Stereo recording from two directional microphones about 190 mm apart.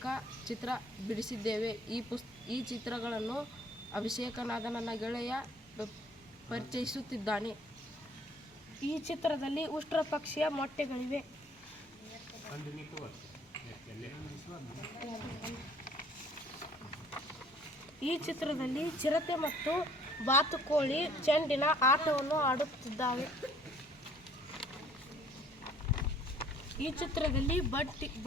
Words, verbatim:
ಚಿತ್ರ ಬಿಡಿಸಿದ್ದೇವೆ. ಈ ಪುಸ್ ಈ ಚಿತ್ರಗಳನ್ನು ಅಭಿಷೇಕನಾದ ನನ್ನ ಗೆಳೆಯ ಪರಿಚಯಿಸುತ್ತಿದ್ದಾನೆ. ಈ ಚಿತ್ರದಲ್ಲಿ ಉಷ್ಟ್ರ ಪಕ್ಷಿಯ ಮೊಟ್ಟೆಗಳಿವೆ. ಈ ಚಿತ್ರದಲ್ಲಿ ಚಿರತೆ ಮತ್ತು ಬಾತುಕೋಳಿ ಚೆಂಡಿನ ಆಟವನ್ನು ಆಡುತ್ತಿದ್ದಾವೆ. ಈ ಚಿತ್ರದಲ್ಲಿ ಬಟ್ಟಿ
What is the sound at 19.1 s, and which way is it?
Speech, 20° left (ahead or behind).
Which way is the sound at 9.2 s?
5° left (ahead or behind).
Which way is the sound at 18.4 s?
5° left (ahead or behind).